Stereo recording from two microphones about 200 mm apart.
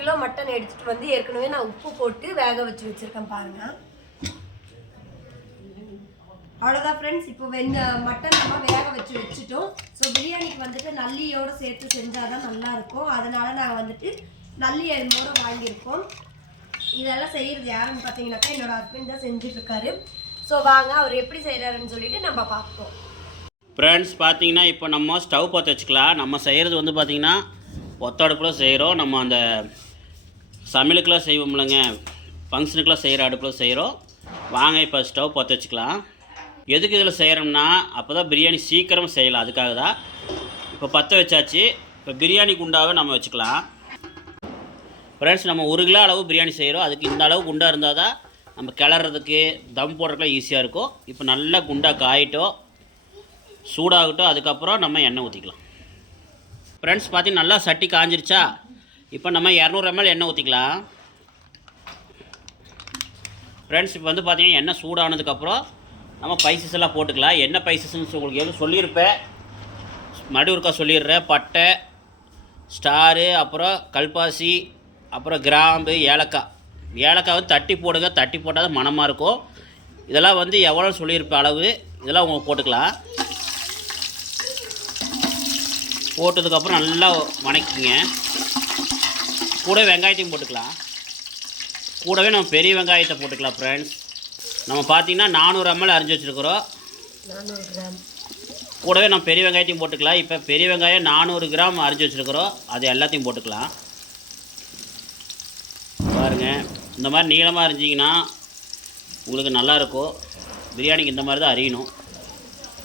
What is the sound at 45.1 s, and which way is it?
Speech, 10° right (ahead or behind).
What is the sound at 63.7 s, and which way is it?
Speech, 5° right (ahead or behind).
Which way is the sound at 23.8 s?
5° right (ahead or behind).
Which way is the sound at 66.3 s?
35° left (ahead or behind).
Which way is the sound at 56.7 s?
5° right (ahead or behind).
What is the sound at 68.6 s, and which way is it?
Speech, 15° left (ahead or behind).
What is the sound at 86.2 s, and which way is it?
Speech, 10° right (ahead or behind).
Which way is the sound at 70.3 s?
5° right (ahead or behind).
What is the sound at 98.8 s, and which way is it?
A man's voice, 5° right (ahead or behind).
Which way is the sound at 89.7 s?
5° right (ahead or behind).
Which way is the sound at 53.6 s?
5° right (ahead or behind).